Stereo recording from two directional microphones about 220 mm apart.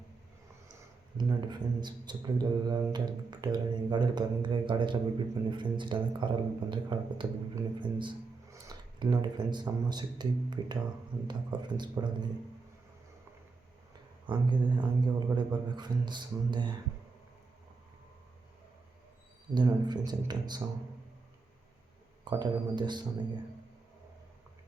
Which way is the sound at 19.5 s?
20° right (ahead or behind).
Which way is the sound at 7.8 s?
20° right (ahead or behind).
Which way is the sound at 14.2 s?
20° right (ahead or behind).